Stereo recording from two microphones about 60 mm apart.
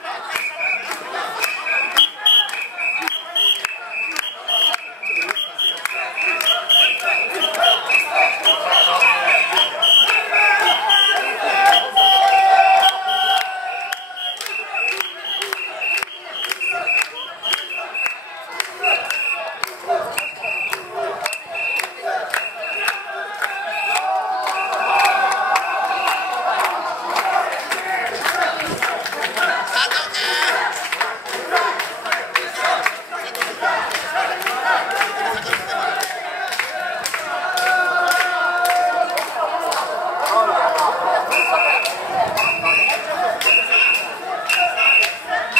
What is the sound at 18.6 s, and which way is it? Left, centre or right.
Clapping, left.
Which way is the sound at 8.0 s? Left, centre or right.
Centre.